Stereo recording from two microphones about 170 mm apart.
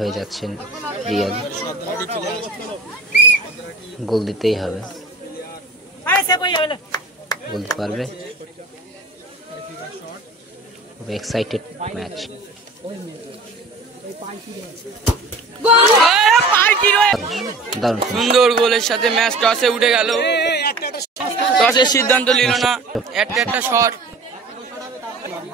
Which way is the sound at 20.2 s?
85° left.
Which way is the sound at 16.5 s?
10° left (ahead or behind).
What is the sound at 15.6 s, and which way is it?
Whimper, 5° right (ahead or behind).